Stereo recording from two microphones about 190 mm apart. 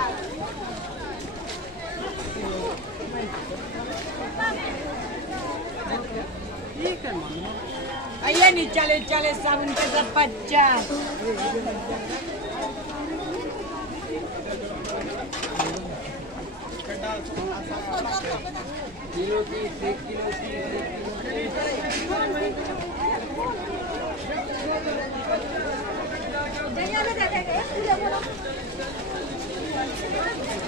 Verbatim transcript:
Ayan nih cale-cale sabun kita pecah. Kilo ki, kilo ki. Jangan ada ada.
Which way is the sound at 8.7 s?
35° right (ahead or behind).